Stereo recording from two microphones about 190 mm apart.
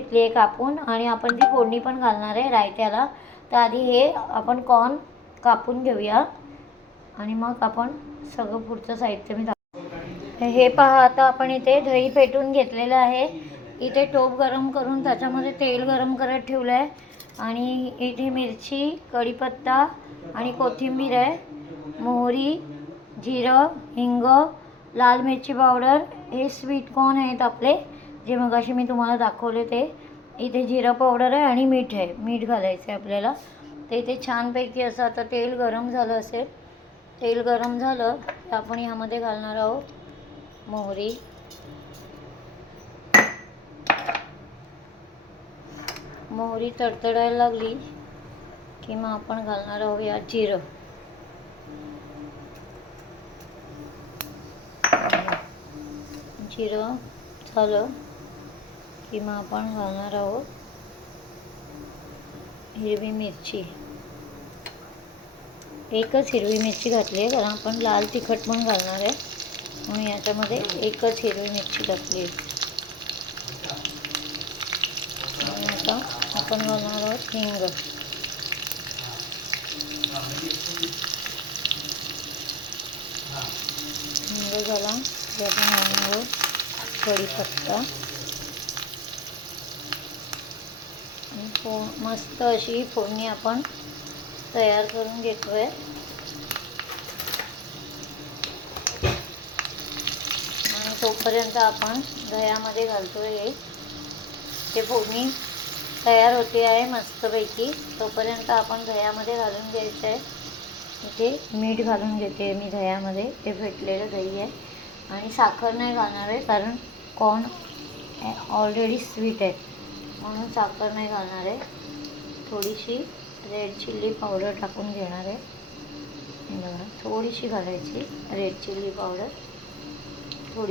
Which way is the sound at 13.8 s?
20° left (ahead or behind).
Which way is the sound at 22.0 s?
5° left (ahead or behind).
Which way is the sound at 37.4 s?
15° left (ahead or behind).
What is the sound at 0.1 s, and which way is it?
A woman's voice, 10° left (ahead or behind).